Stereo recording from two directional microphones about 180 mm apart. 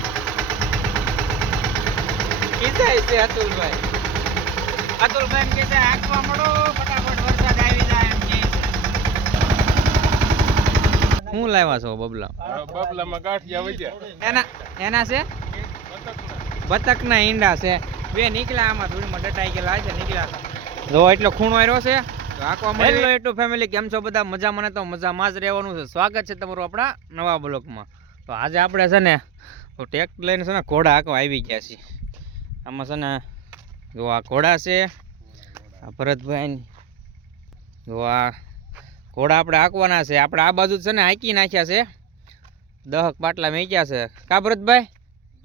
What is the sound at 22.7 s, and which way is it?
Speech, 20° right (ahead or behind).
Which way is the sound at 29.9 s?
25° right (ahead or behind).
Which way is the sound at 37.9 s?
15° right (ahead or behind).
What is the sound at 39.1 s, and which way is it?
Speech, 30° right (ahead or behind).